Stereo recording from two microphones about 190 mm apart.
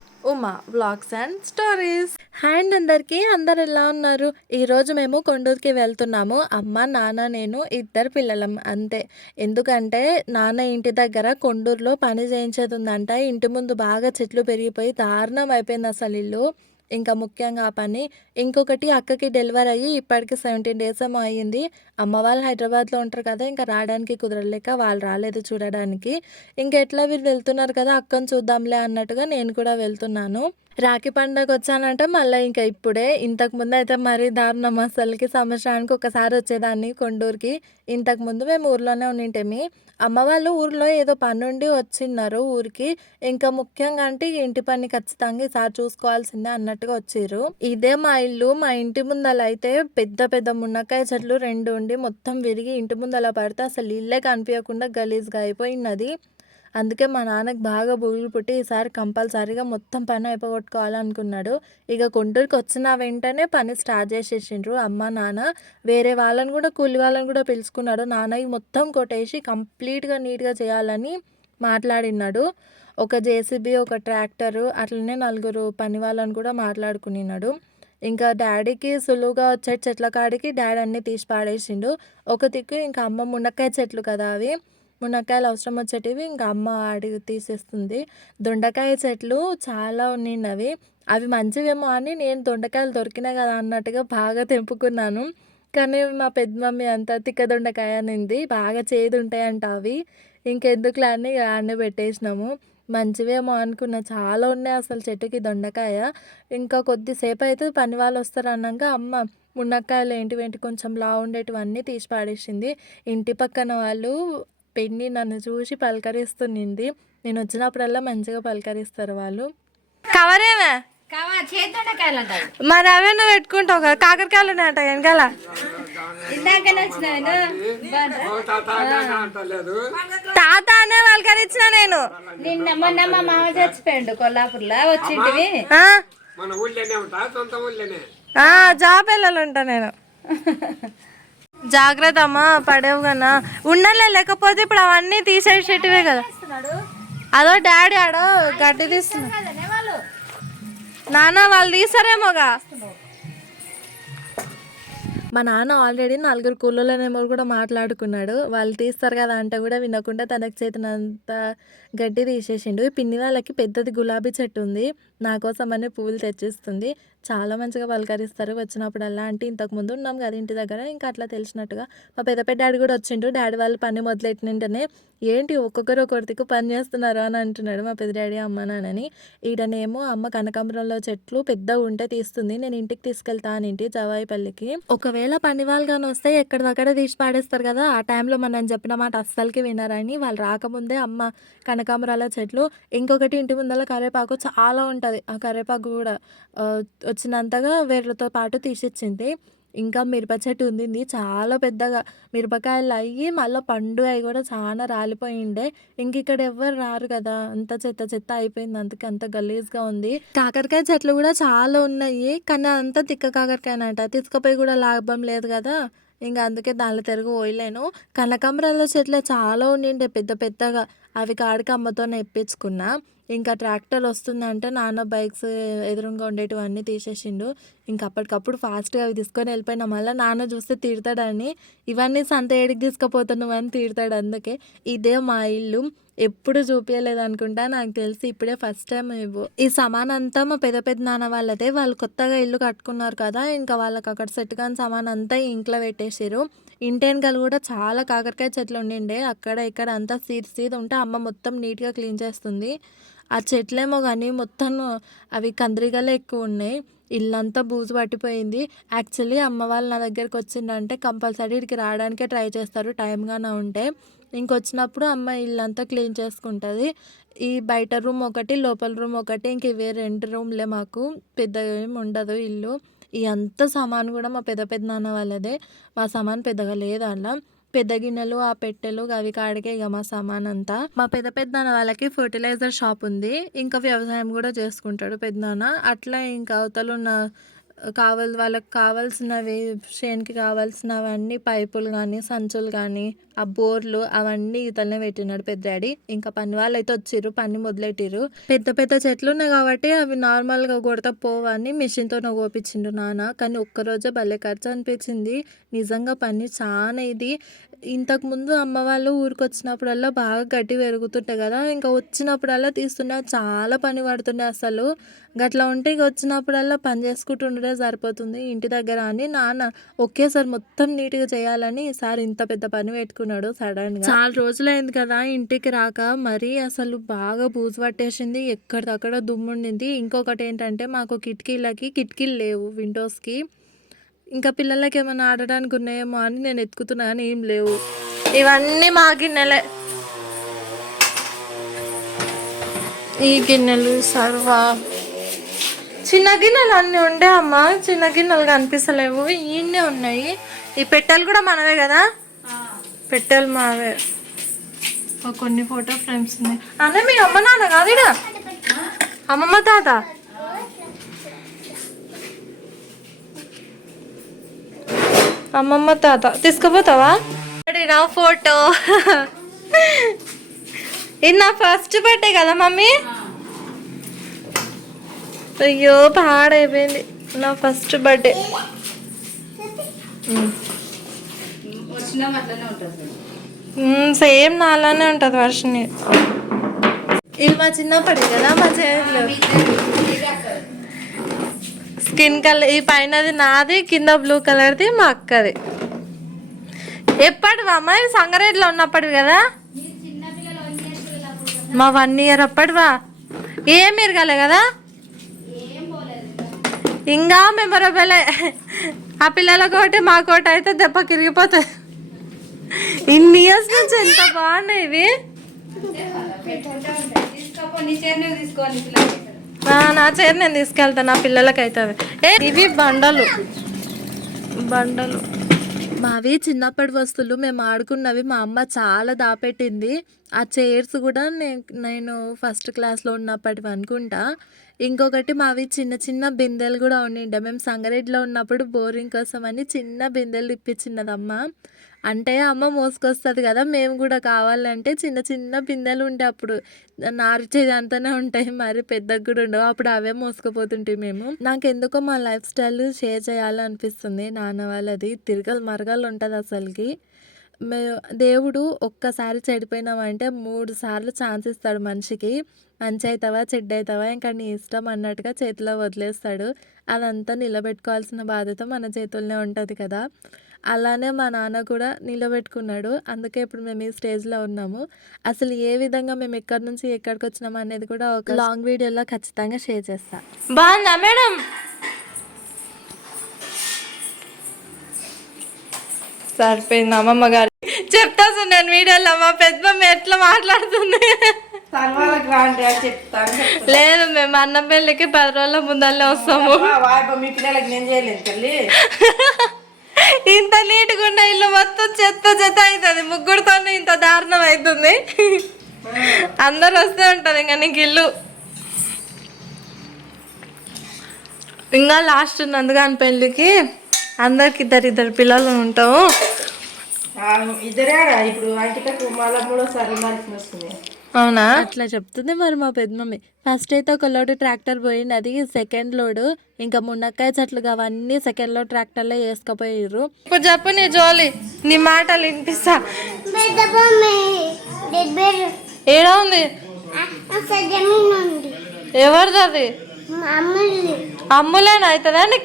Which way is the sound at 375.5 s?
5° right (ahead or behind).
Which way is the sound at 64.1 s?
40° left (ahead or behind).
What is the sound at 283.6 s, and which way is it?
A woman's voice, 40° left (ahead or behind).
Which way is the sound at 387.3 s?
15° left (ahead or behind).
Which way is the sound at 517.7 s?
5° right (ahead or behind).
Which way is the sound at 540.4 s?
25° right (ahead or behind).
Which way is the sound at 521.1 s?
Centre (ahead or behind).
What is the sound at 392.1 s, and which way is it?
A woman's voice, centre (ahead or behind).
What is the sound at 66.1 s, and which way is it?
A woman's voice, 75° left (ahead or behind).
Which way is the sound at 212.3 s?
50° left (ahead or behind).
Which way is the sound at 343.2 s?
10° right (ahead or behind).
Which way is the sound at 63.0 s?
60° left (ahead or behind).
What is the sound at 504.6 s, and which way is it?
Speech, 20° right (ahead or behind).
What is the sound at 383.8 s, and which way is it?
A woman's voice, 5° right (ahead or behind).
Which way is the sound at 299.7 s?
45° left (ahead or behind).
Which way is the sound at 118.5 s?
40° left (ahead or behind).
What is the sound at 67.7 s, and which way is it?
Speech, 40° left (ahead or behind).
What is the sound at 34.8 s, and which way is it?
Speech, 40° left (ahead or behind).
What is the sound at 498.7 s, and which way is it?
Speech, centre (ahead or behind).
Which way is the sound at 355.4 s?
5° left (ahead or behind).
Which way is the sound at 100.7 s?
55° left (ahead or behind).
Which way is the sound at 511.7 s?
5° right (ahead or behind).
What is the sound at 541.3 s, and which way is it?
A woman's voice, 5° right (ahead or behind).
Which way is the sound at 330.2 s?
45° left (ahead or behind).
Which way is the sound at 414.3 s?
10° right (ahead or behind).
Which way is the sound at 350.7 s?
10° right (ahead or behind).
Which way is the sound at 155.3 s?
65° left (ahead or behind).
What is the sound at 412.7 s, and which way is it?
Speech, 10° right (ahead or behind).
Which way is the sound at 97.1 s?
65° left (ahead or behind).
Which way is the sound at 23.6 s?
70° left (ahead or behind).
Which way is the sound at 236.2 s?
40° left (ahead or behind).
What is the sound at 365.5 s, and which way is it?
A woman's voice, centre (ahead or behind).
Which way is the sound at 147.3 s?
5° left (ahead or behind).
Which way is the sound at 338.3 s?
5° right (ahead or behind).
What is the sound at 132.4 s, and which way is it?
A woman's voice, 50° left (ahead or behind).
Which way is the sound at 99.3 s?
55° left (ahead or behind).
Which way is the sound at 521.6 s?
45° left (ahead or behind).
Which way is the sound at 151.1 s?
10° left (ahead or behind).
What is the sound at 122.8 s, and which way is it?
A woman's voice, 5° right (ahead or behind).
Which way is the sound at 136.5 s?
Centre (ahead or behind).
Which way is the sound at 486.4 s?
Centre (ahead or behind).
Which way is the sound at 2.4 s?
70° left (ahead or behind).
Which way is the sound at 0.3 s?
5° right (ahead or behind).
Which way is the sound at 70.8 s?
40° left (ahead or behind).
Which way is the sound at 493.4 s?
10° left (ahead or behind).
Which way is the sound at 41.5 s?
40° left (ahead or behind).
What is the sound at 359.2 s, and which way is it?
A woman's voice, 5° right (ahead or behind).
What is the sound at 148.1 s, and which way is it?
A woman's voice, 15° left (ahead or behind).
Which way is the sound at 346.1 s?
20° right (ahead or behind).